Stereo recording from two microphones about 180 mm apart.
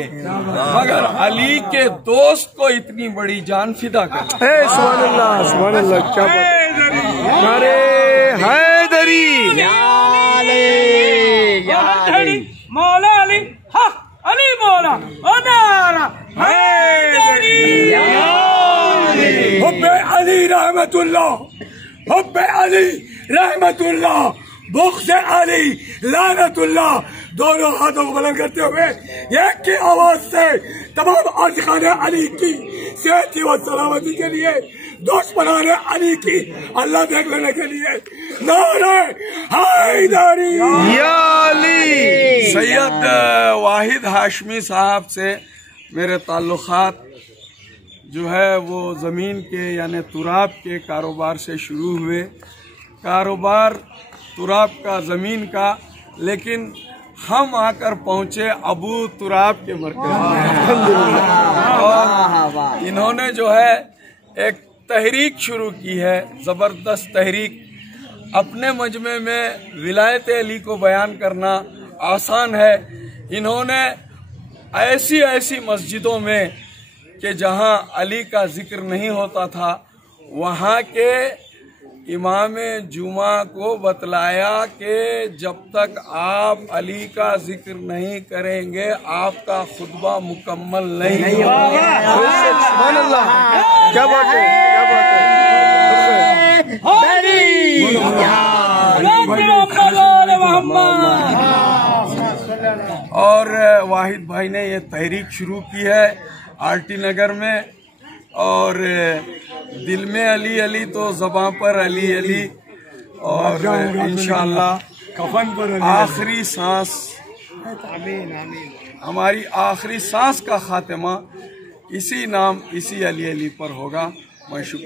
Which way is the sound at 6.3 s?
55° left (ahead or behind).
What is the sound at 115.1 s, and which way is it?
A man's voice, 20° right (ahead or behind).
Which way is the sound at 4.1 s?
10° left (ahead or behind).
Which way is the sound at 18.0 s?
45° left (ahead or behind).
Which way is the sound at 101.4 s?
50° left (ahead or behind).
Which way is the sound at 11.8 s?
40° left (ahead or behind).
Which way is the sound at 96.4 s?
90° left.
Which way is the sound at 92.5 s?
40° left (ahead or behind).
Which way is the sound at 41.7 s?
5° left (ahead or behind).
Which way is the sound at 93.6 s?
35° right (ahead or behind).